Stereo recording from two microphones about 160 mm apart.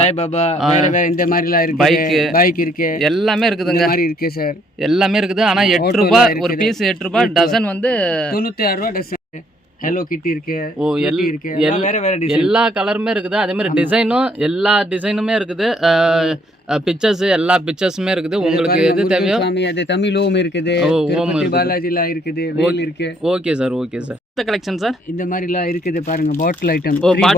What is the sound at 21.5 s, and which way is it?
Speech, 75° left (ahead or behind).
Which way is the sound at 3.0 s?
Centre (ahead or behind).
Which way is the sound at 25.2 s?
55° left (ahead or behind).